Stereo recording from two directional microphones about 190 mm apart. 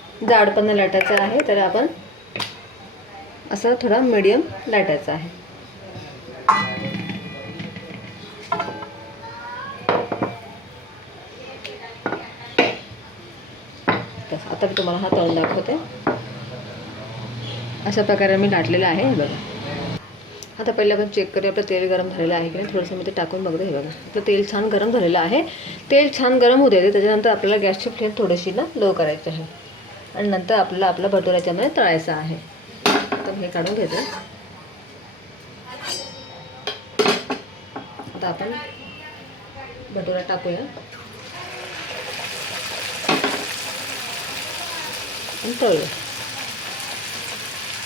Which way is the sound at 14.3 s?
40° left (ahead or behind).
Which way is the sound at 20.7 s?
40° left (ahead or behind).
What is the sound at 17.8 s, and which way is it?
A woman's voice, 45° left (ahead or behind).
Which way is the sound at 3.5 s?
50° left (ahead or behind).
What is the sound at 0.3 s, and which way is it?
A woman's voice, 35° left (ahead or behind).